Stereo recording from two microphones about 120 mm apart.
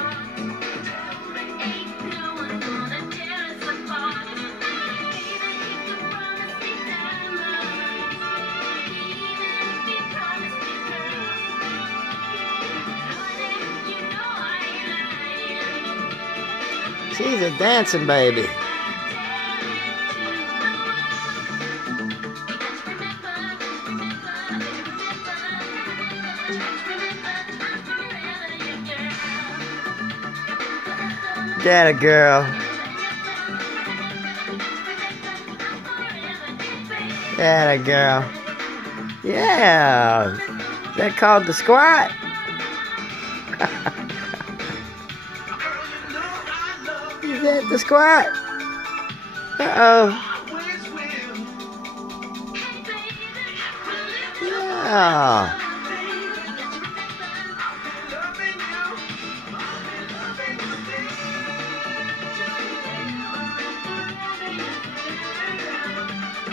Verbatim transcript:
She's a dancing baby. Get it, girl. Get it, girl. Yeah. Is that called the squat? Is that the squat? Uh-oh. Yeah.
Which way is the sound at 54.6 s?
25° left (ahead or behind).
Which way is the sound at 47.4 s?
35° left (ahead or behind).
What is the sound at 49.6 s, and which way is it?
Speech, 20° left (ahead or behind).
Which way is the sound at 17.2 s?
35° left (ahead or behind).